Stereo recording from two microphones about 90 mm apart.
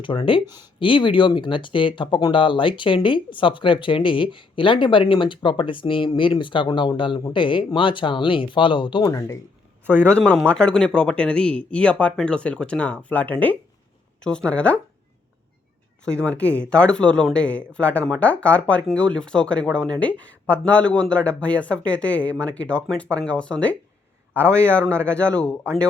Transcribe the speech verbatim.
చూడండి. ఈ వీడియో మీకు నచ్చితే తప్పకుండా లైక్ చేయండి, సబ్స్క్రైబ్ చేయండి. ఇలాంటి మరిన్ని మంచి ప్రాపర్టీస్ని మీరు మిస్ కాకుండా ఉండాలనుకుంటే మా ఛానల్ని ఫాలో అవుతూ ఉండండి. సో ఈరోజు మనం మాట్లాడుకునే ప్రాపర్టీ అనేది ఈ అపార్ట్మెంట్లో సేల్కి వచ్చిన ఫ్లాట్ అండి. చూస్తున్నారు కదా. సో ఇది మనకి థర్డ్ ఫ్లోర్లో ఉండే ఫ్లాట్ అనమాట. కార్ పార్కింగ్, లిఫ్ట్ సౌకర్యం కూడా ఉందండి. పద్నాలుగు వందల డెబ్బై ఎస్ఎఫ్టీ అయితే మనకి డాక్యుమెంట్స్ పరంగా వస్తుంది. అరవై ఆరున్నర గజాలు అండే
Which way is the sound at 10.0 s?
15° left (ahead or behind).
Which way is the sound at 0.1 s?
70° left (ahead or behind).